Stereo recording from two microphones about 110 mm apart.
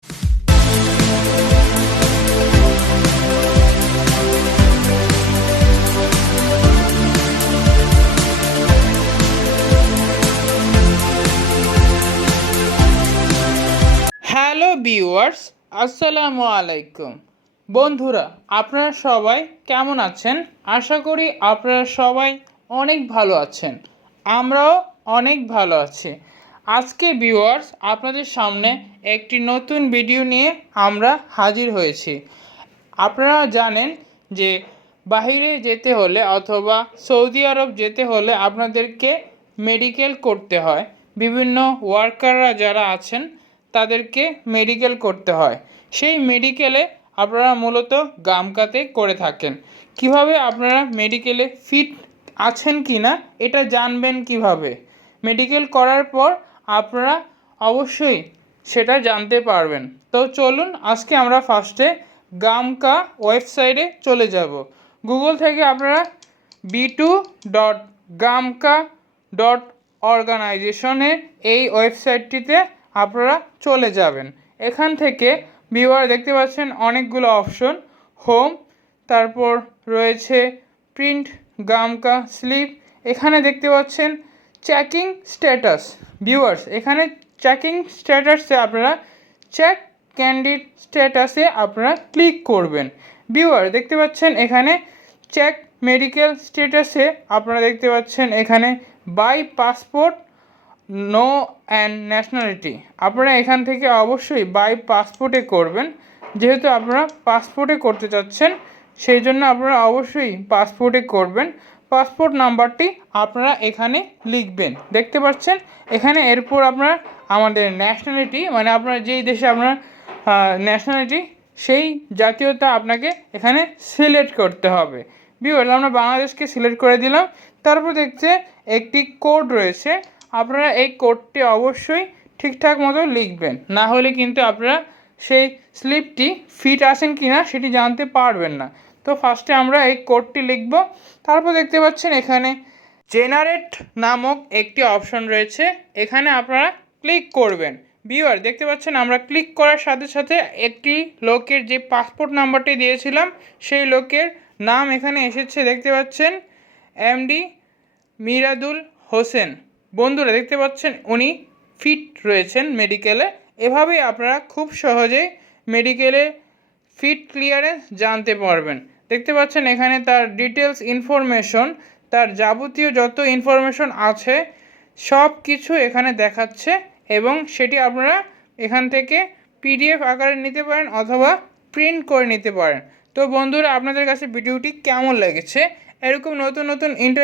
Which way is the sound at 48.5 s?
50° right (ahead or behind).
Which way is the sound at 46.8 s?
45° right (ahead or behind).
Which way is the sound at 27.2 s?
55° right (ahead or behind).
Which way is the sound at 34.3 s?
40° right (ahead or behind).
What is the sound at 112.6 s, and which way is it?
A woman's voice, 25° right (ahead or behind).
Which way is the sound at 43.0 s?
45° right (ahead or behind).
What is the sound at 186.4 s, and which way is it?
Speech, 25° right (ahead or behind).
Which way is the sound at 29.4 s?
55° right (ahead or behind).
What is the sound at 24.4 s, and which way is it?
A woman's voice, 25° right (ahead or behind).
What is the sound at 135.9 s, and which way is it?
A woman's voice, 10° right (ahead or behind).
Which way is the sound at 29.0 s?
70° right (ahead or behind).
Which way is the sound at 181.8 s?
15° right (ahead or behind).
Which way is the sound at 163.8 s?
25° right (ahead or behind).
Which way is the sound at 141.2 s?
25° right (ahead or behind).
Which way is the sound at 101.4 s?
25° right (ahead or behind).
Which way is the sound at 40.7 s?
30° right (ahead or behind).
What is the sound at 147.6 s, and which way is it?
Speech, 25° right (ahead or behind).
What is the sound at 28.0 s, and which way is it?
Speech, 40° right (ahead or behind).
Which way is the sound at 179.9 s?
20° right (ahead or behind).